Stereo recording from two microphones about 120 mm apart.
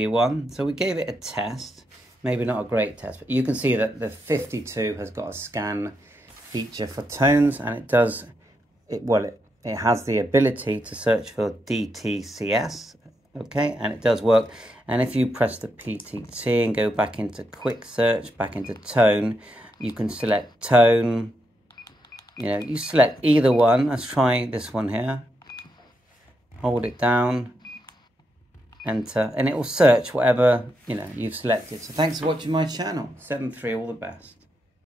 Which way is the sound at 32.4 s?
40° right (ahead or behind).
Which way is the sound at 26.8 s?
10° right (ahead or behind).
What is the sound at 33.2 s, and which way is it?
Speech, 15° right (ahead or behind).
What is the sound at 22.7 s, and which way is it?
Speech, 10° right (ahead or behind).